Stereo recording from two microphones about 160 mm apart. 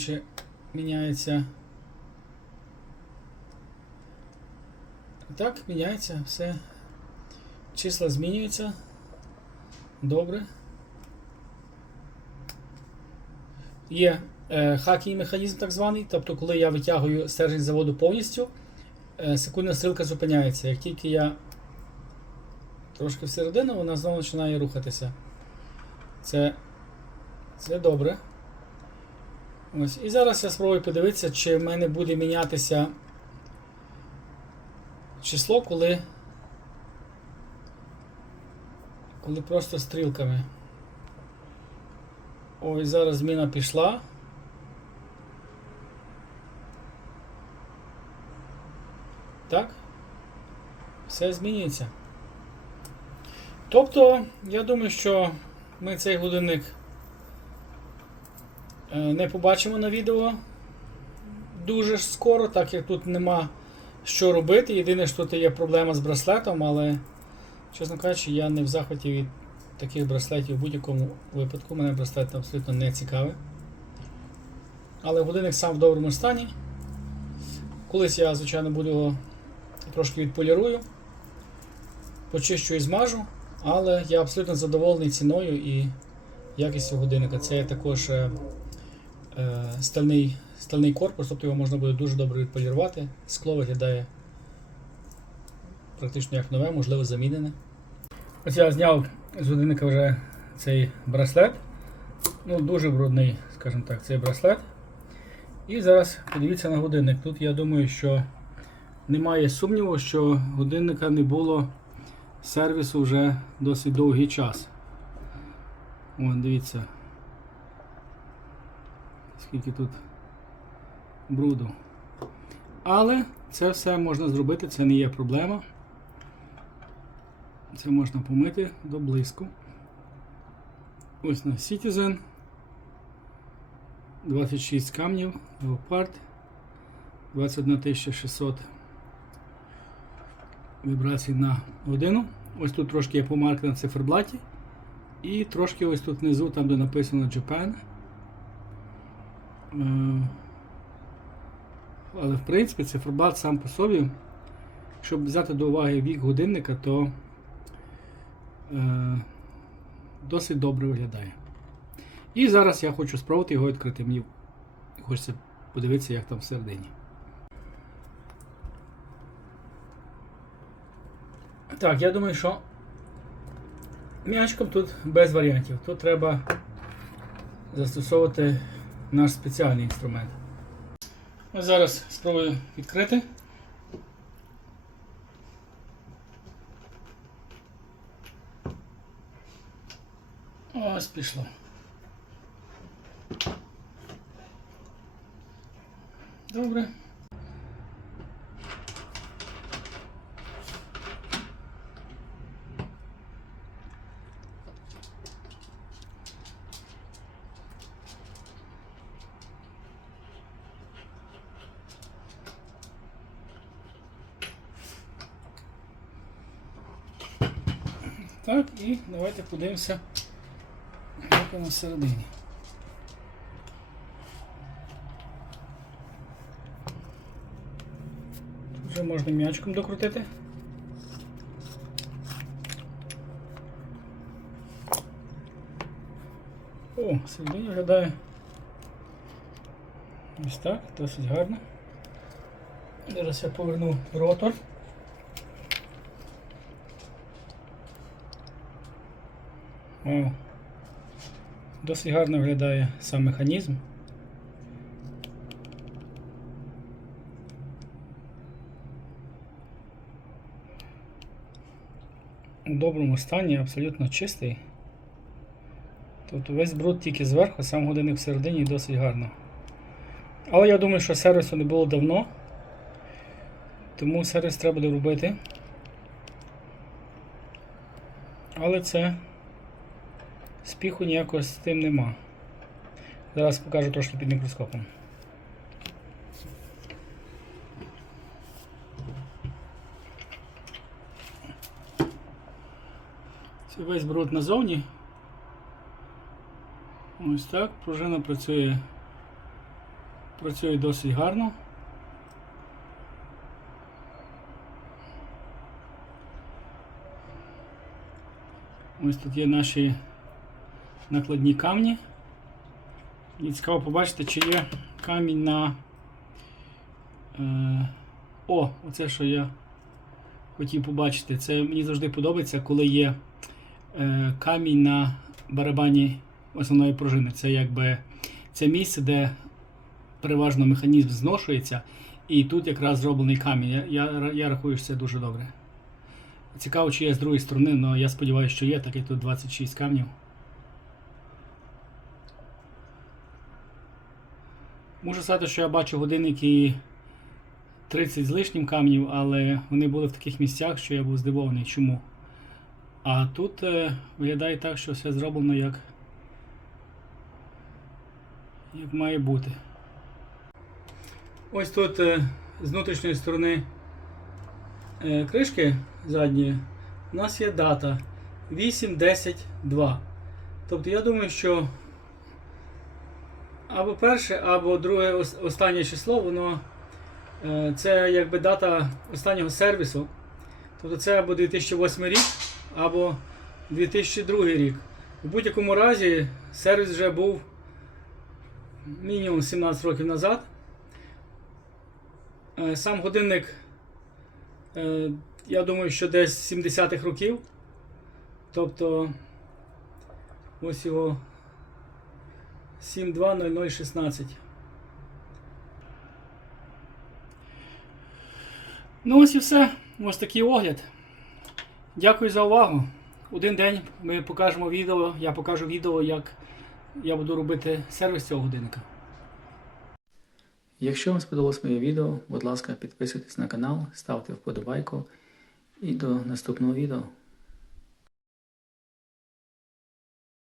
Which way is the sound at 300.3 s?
50° right (ahead or behind).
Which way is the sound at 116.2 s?
50° right (ahead or behind).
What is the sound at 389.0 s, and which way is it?
Speech, 90° right.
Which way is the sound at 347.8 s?
50° right (ahead or behind).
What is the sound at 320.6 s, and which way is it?
Speech, 55° right (ahead or behind).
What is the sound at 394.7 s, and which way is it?
Speech, 90° right.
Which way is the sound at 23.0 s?
40° right (ahead or behind).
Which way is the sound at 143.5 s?
60° right (ahead or behind).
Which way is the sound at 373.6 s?
90° right.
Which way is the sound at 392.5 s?
90° right.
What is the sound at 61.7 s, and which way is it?
Speech, 40° right (ahead or behind).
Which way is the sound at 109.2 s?
30° right (ahead or behind).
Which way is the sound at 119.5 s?
50° right (ahead or behind).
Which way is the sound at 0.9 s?
45° right (ahead or behind).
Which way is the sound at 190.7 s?
60° right (ahead or behind).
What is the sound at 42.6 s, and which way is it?
Speech, 40° right (ahead or behind).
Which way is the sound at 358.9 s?
50° right (ahead or behind).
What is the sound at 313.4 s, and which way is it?
Speech, 40° right (ahead or behind).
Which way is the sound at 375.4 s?
90° right.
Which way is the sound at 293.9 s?
45° right (ahead or behind).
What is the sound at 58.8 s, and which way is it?
Speech, 40° right (ahead or behind).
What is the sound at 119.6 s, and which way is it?
Speech, 55° right (ahead or behind).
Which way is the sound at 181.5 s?
65° right (ahead or behind).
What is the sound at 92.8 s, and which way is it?
Speech, 45° right (ahead or behind).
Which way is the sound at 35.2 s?
40° right (ahead or behind).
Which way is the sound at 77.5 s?
40° right (ahead or behind).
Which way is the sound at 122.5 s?
55° right (ahead or behind).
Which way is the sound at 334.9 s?
50° right (ahead or behind).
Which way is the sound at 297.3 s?
45° right (ahead or behind).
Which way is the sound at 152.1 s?
60° right (ahead or behind).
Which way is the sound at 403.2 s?
90° right.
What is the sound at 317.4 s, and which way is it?
Speech, 55° right (ahead or behind).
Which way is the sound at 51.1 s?
40° right (ahead or behind).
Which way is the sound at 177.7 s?
20° right (ahead or behind).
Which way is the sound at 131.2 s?
60° right (ahead or behind).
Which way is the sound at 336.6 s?
50° right (ahead or behind).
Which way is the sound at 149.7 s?
55° right (ahead or behind).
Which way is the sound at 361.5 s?
90° right.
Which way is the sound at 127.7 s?
60° right (ahead or behind).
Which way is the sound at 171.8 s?
15° right (ahead or behind).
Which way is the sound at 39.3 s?
40° right (ahead or behind).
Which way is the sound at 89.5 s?
45° right (ahead or behind).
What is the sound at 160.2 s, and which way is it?
Speech, 65° right (ahead or behind).